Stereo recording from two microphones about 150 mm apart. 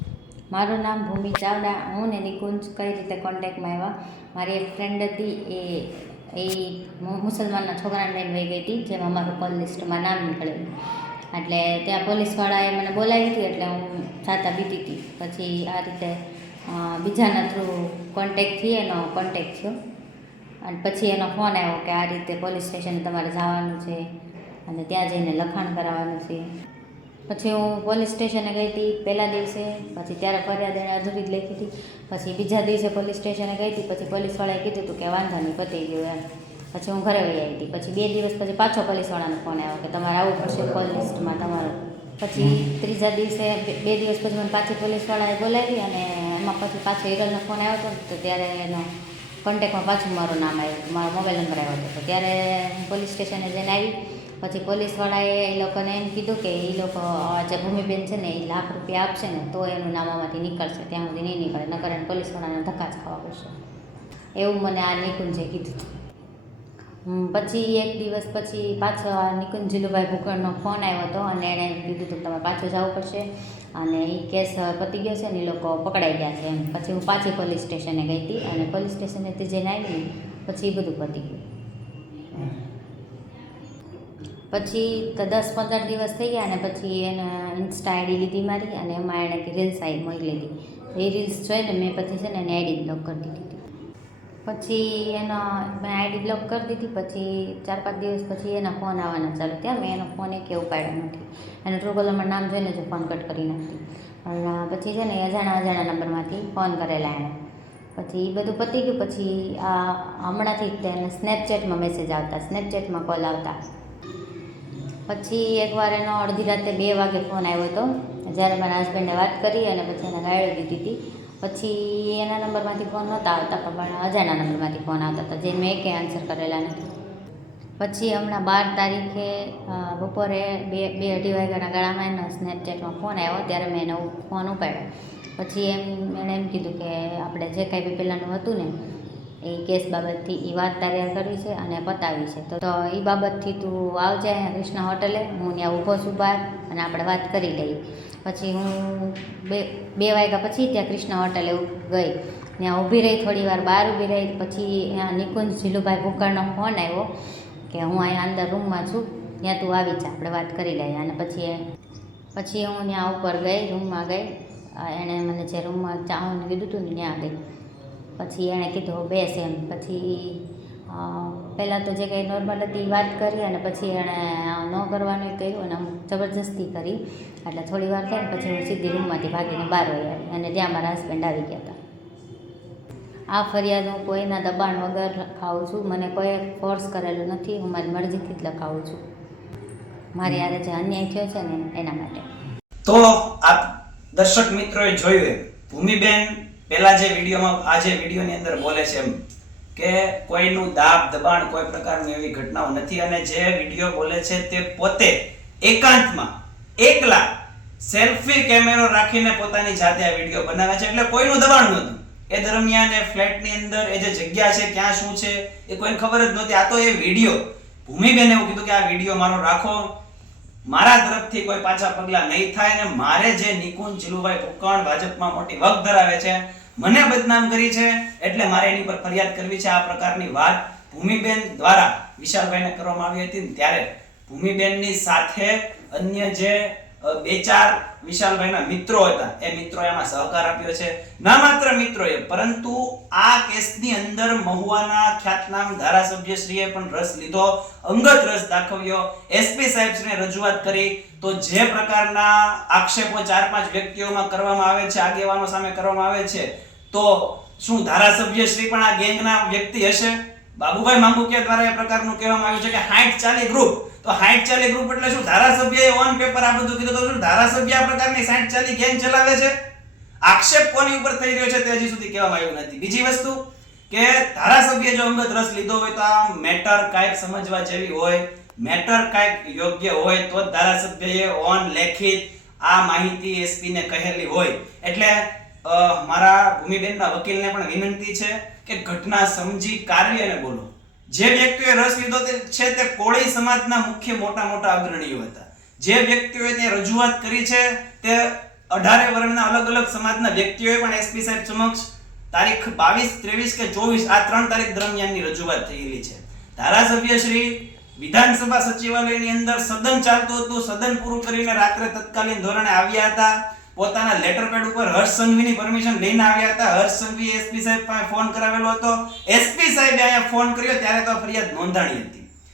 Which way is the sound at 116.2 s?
10° right (ahead or behind).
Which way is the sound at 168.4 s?
35° right (ahead or behind).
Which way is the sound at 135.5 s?
10° right (ahead or behind).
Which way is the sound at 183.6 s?
5° right (ahead or behind).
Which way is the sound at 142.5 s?
5° right (ahead or behind).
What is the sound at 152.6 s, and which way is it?
A woman's voice, 10° right (ahead or behind).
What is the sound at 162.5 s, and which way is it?
A woman's voice, 5° right (ahead or behind).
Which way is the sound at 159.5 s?
10° right (ahead or behind).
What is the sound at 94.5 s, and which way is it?
A woman's voice, 10° right (ahead or behind).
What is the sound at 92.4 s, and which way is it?
A woman's voice, 5° right (ahead or behind).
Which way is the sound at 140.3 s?
10° right (ahead or behind).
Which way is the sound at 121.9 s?
15° right (ahead or behind).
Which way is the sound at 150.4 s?
5° right (ahead or behind).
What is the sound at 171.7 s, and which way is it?
A woman's voice, 15° right (ahead or behind).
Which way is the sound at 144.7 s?
30° right (ahead or behind).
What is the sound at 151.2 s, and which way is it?
A woman's voice, 30° right (ahead or behind).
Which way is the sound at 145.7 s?
5° right (ahead or behind).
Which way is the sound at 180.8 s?
10° right (ahead or behind).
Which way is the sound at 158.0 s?
30° right (ahead or behind).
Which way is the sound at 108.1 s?
20° right (ahead or behind).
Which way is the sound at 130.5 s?
5° right (ahead or behind).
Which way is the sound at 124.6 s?
10° right (ahead or behind).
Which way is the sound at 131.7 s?
5° right (ahead or behind).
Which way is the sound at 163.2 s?
35° right (ahead or behind).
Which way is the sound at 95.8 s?
15° right (ahead or behind).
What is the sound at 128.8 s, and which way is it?
Mantra, 5° right (ahead or behind).